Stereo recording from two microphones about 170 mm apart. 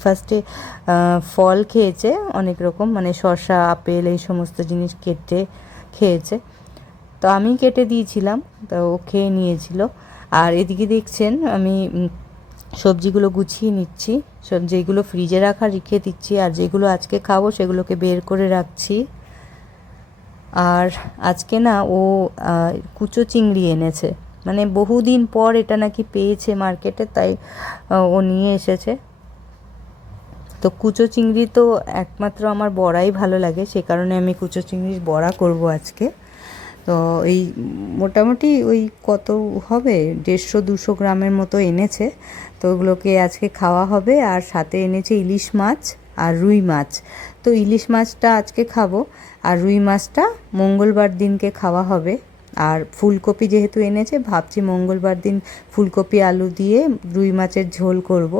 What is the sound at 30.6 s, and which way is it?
A woman's voice, 20° left (ahead or behind).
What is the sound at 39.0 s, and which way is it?
A woman's voice, 25° left (ahead or behind).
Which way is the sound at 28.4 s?
15° left (ahead or behind).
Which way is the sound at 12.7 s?
20° left (ahead or behind).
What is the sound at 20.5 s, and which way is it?
A woman's voice, 20° left (ahead or behind).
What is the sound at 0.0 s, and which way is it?
Speech, 20° left (ahead or behind).